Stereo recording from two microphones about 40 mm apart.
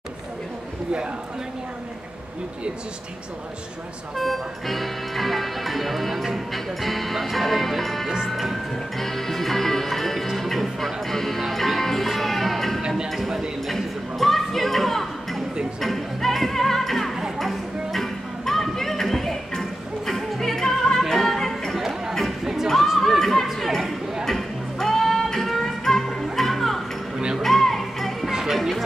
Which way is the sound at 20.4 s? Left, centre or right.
Centre.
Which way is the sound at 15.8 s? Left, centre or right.
Centre.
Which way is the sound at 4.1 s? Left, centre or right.
Centre.